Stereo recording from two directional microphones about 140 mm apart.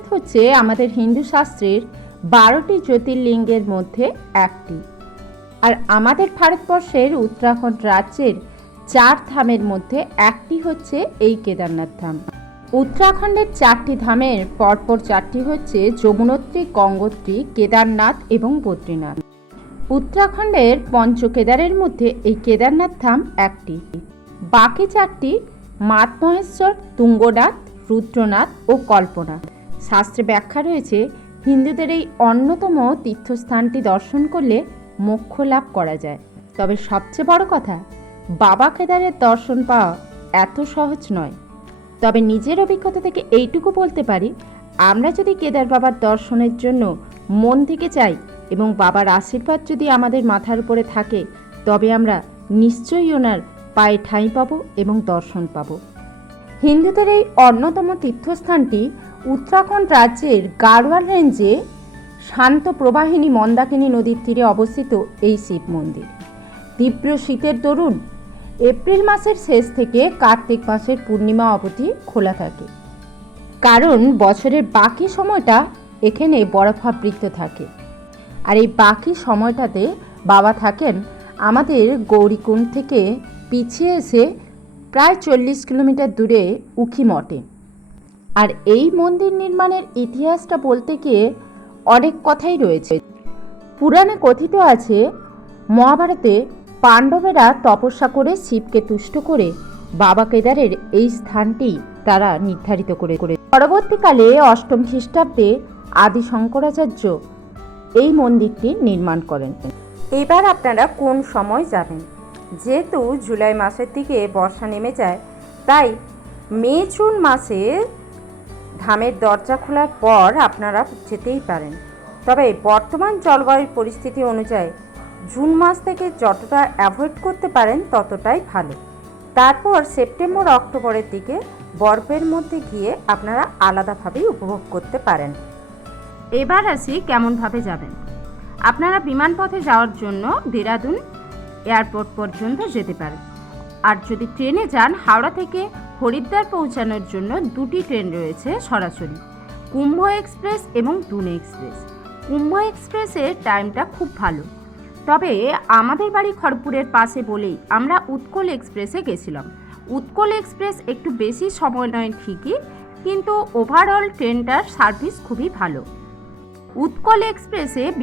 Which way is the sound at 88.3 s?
35° right (ahead or behind).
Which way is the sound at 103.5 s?
25° right (ahead or behind).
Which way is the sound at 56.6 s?
25° right (ahead or behind).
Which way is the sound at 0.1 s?
35° right (ahead or behind).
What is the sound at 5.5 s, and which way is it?
A woman's voice, 45° right (ahead or behind).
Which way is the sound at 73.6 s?
45° right (ahead or behind).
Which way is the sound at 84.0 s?
30° right (ahead or behind).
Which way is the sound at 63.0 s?
25° right (ahead or behind).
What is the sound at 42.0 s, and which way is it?
A woman's voice, 40° right (ahead or behind).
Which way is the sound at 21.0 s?
30° right (ahead or behind).